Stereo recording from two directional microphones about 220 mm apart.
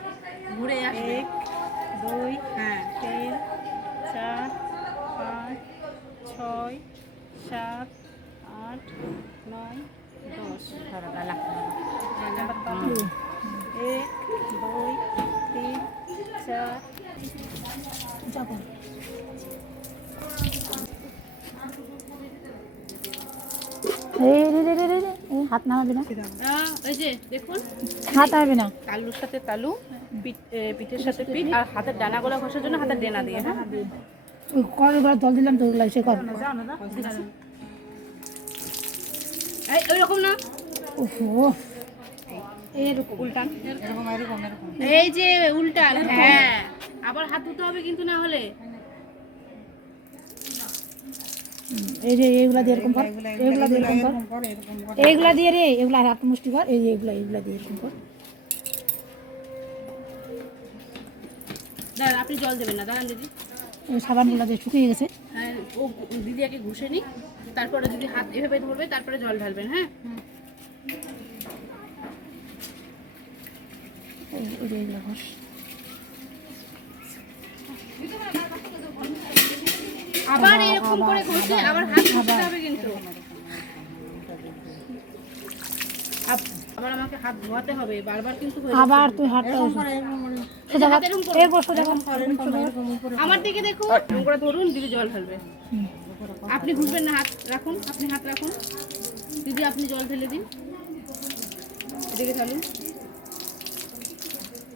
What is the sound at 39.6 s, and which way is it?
Speech, 40° left (ahead or behind).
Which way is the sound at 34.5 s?
40° right (ahead or behind).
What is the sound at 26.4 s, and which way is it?
Speech, 30° left (ahead or behind).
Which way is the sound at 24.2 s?
10° right (ahead or behind).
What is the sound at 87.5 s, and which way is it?
Speech, 35° left (ahead or behind).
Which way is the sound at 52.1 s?
40° right (ahead or behind).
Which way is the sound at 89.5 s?
30° left (ahead or behind).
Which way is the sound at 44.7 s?
30° left (ahead or behind).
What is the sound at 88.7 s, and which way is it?
Speech, 25° right (ahead or behind).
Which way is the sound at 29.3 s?
5° left (ahead or behind).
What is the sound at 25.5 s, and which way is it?
Speech, 15° right (ahead or behind).